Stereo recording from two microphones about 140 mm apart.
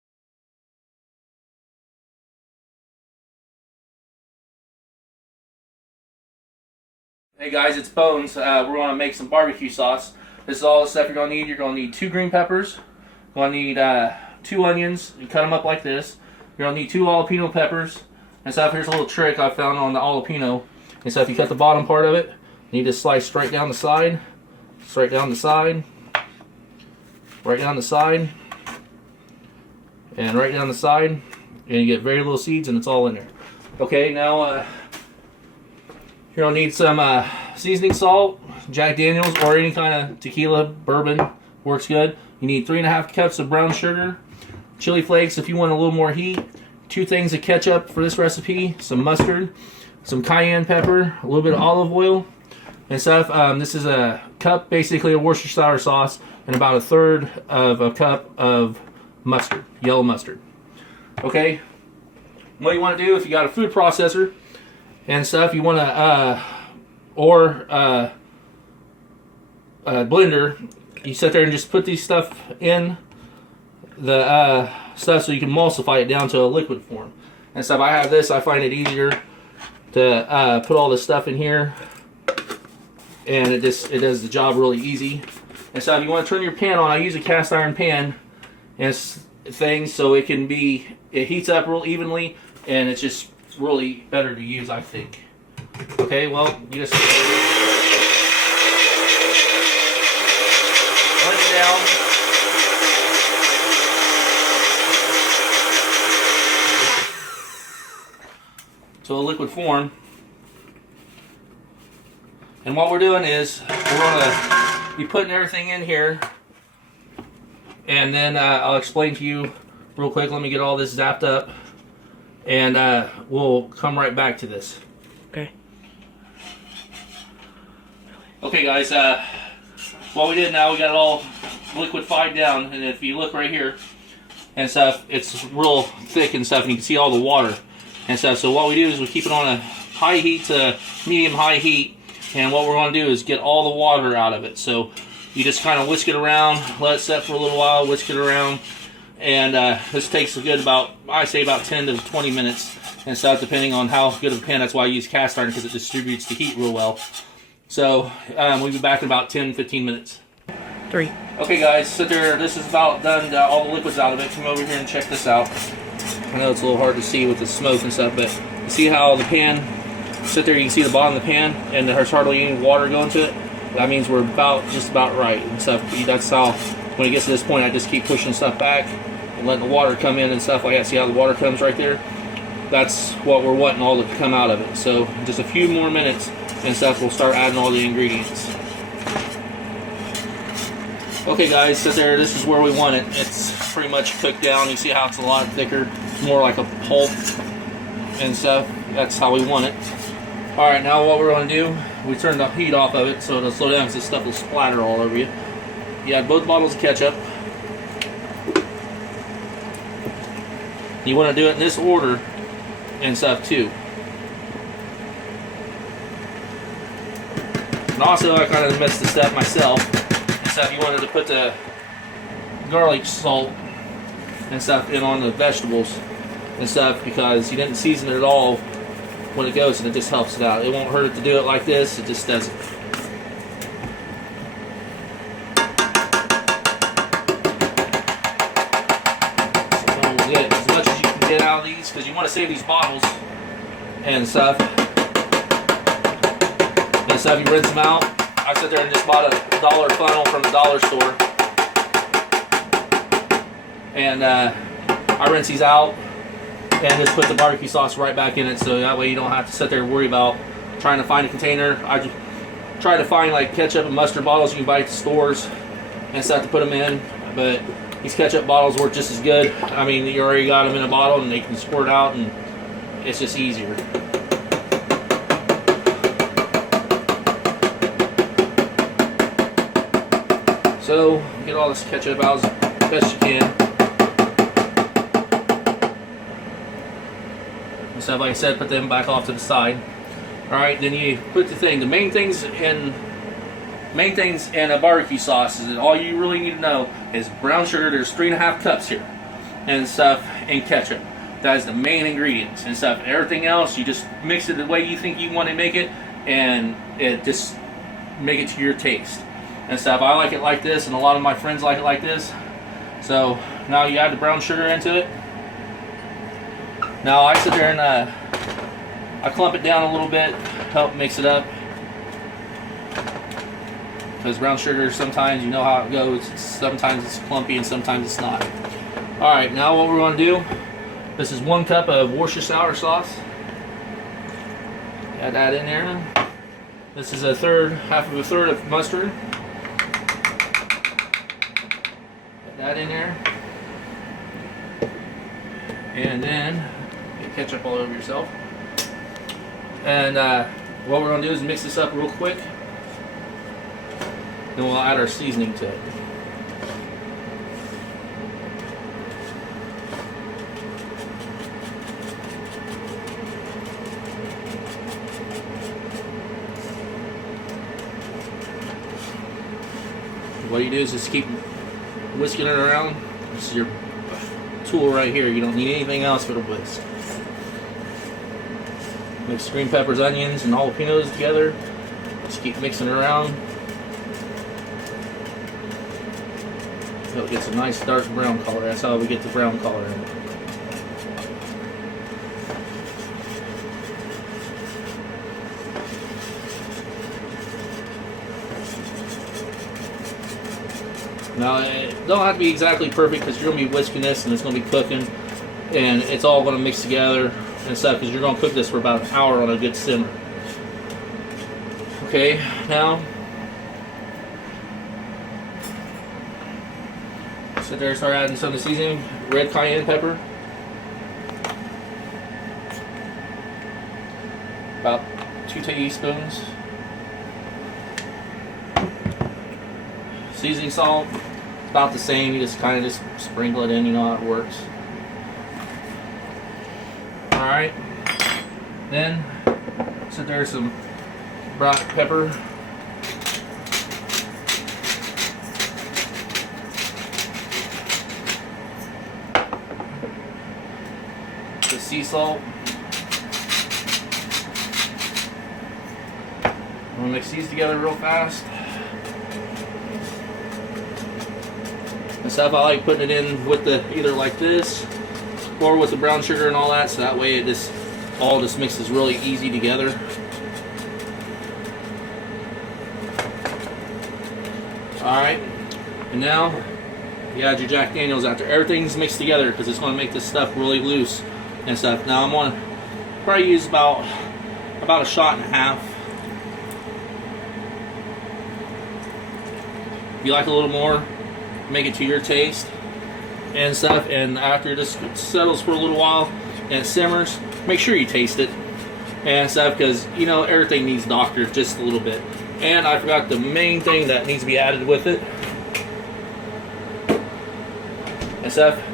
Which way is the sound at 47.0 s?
50° left (ahead or behind).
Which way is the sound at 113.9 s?
Centre (ahead or behind).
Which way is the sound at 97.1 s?
Centre (ahead or behind).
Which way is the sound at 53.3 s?
55° left (ahead or behind).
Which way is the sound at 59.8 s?
60° left (ahead or behind).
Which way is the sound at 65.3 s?
40° left (ahead or behind).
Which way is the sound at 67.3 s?
40° left (ahead or behind).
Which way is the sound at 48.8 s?
50° left (ahead or behind).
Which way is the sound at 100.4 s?
Centre (ahead or behind).